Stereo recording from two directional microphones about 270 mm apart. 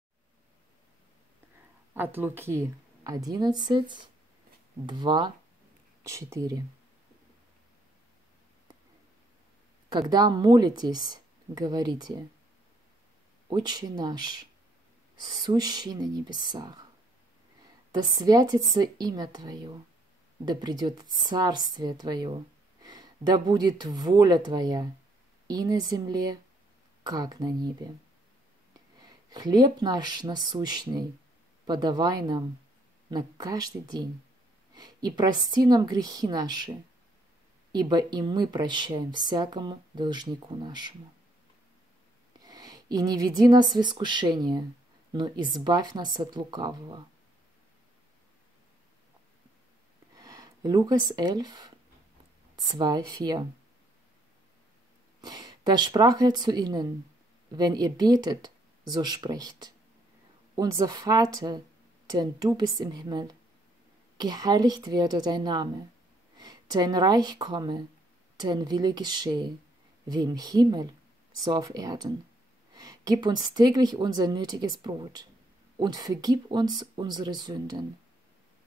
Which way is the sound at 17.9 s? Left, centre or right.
Centre.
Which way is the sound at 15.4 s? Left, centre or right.
Centre.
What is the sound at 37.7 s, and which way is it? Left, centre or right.
Speech, centre.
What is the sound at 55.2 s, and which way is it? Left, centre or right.
Speech, centre.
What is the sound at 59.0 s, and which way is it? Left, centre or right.
A woman's voice, centre.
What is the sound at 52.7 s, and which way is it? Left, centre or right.
Speech, centre.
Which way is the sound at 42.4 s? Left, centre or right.
Centre.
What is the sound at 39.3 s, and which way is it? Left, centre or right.
Speech, centre.